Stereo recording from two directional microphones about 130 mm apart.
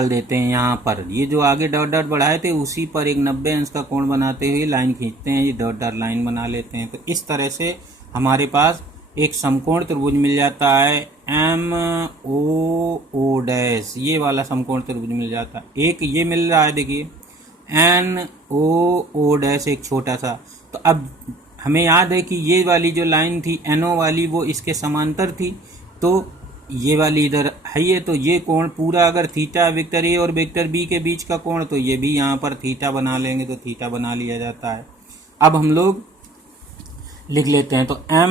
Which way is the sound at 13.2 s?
25° right (ahead or behind).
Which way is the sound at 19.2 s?
25° right (ahead or behind).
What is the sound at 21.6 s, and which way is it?
Speech, 20° right (ahead or behind).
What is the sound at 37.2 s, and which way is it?
Speech, 25° right (ahead or behind).